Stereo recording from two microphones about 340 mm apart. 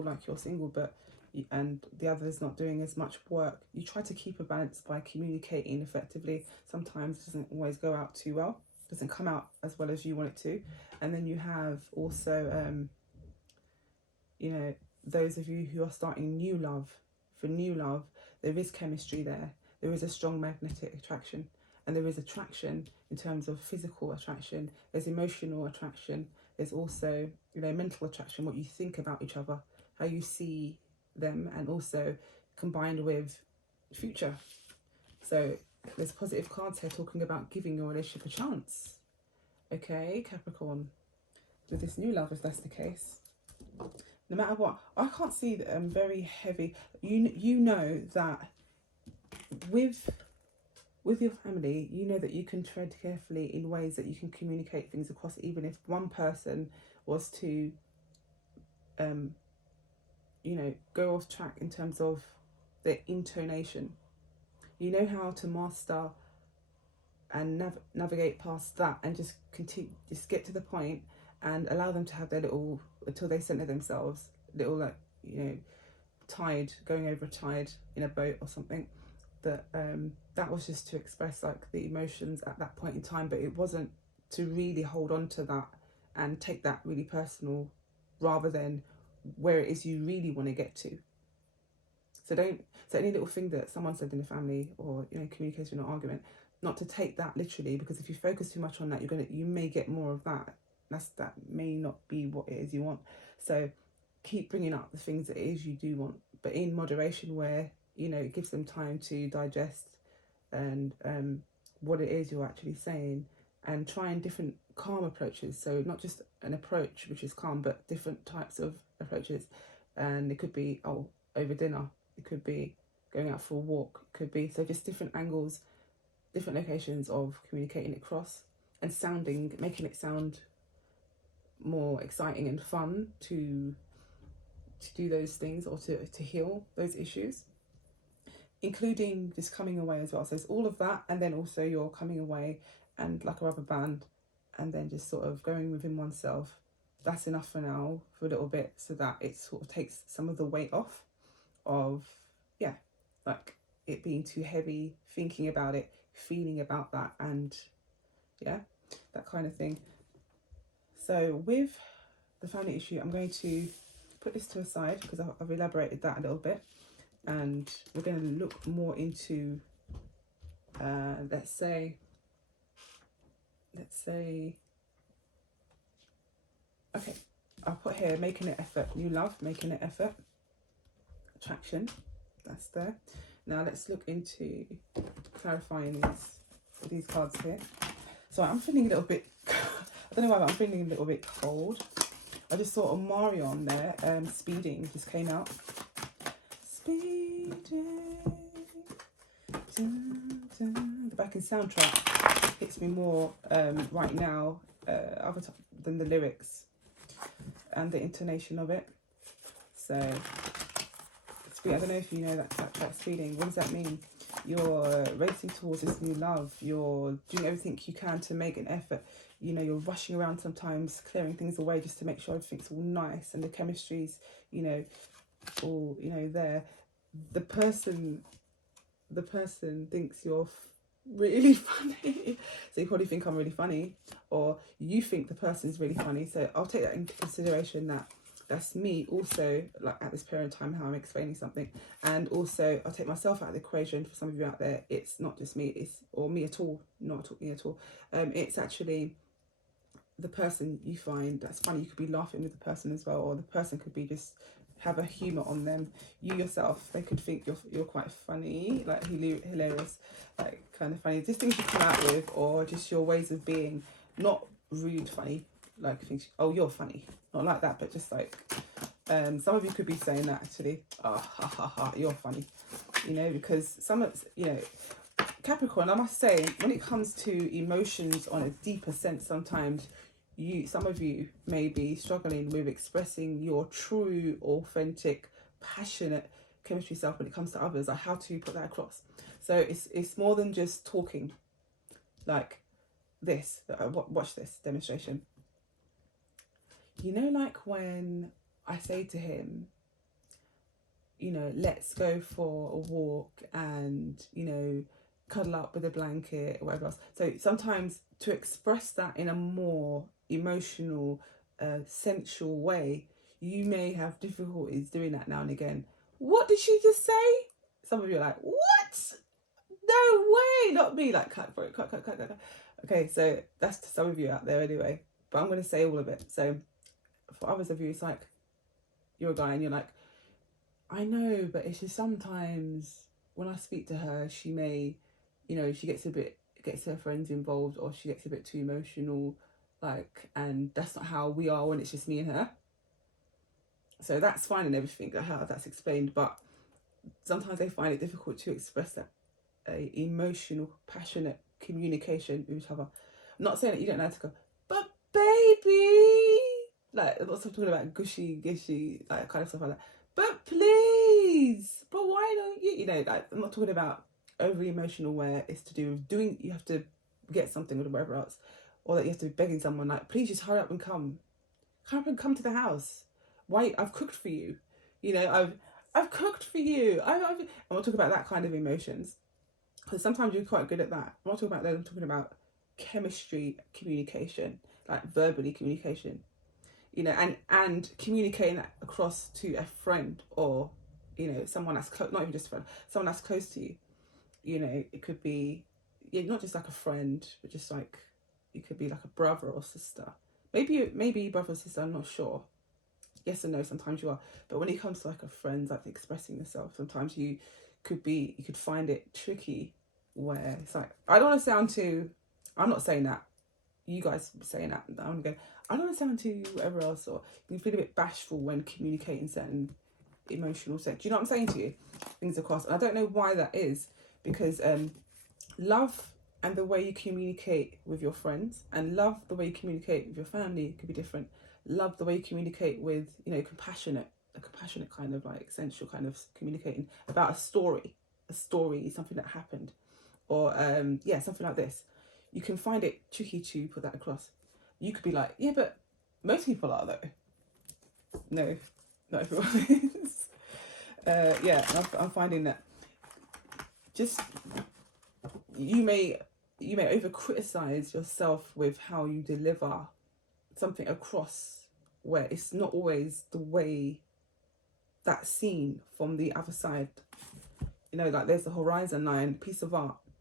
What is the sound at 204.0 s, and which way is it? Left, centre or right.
Speech, centre.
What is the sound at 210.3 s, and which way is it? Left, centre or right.
Typewriter, centre.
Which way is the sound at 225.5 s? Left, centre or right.
Centre.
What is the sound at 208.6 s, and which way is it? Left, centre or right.
Speech, centre.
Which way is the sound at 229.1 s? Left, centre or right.
Centre.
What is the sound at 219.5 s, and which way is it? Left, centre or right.
Speech, centre.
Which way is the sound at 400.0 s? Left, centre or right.
Centre.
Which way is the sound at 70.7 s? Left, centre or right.
Centre.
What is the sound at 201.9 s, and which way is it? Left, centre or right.
Crumpling, centre.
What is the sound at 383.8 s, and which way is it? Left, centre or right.
Speech, right.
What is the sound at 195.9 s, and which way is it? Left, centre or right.
Typewriter, centre.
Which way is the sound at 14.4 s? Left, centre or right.
Centre.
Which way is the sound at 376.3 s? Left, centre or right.
Centre.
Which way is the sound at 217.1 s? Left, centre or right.
Centre.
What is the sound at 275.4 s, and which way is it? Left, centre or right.
Speech, centre.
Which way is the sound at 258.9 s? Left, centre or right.
Centre.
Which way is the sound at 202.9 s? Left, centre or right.
Right.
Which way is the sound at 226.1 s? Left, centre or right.
Centre.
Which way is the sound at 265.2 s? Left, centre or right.
Centre.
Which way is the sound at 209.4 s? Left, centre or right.
Centre.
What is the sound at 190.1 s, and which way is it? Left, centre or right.
Speech, centre.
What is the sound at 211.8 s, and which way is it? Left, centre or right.
Speech, centre.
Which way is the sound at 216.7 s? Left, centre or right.
Right.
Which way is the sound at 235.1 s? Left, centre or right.
Centre.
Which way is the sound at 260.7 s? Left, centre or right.
Centre.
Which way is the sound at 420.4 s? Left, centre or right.
Centre.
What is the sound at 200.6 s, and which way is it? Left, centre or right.
Speech, centre.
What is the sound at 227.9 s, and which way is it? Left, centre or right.
Speech, centre.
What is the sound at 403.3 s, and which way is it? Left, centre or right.
Speech, centre.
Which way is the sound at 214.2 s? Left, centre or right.
Centre.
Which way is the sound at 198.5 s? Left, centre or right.
Centre.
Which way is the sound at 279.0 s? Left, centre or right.
Centre.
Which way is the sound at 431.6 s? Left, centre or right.
Centre.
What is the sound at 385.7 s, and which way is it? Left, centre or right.
A woman's voice, centre.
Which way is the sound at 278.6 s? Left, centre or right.
Right.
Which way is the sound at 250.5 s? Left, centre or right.
Centre.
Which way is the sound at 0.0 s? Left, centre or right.
Centre.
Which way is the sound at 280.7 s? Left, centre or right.
Centre.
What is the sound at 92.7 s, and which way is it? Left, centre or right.
Speech, centre.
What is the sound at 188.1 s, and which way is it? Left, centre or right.
Speech, centre.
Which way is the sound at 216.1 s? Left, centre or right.
Centre.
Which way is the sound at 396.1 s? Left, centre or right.
Centre.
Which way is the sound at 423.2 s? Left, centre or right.
Centre.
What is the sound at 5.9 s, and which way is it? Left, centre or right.
Speech, centre.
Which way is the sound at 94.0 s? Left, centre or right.
Centre.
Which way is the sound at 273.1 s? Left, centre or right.
Centre.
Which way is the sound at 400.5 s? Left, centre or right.
Centre.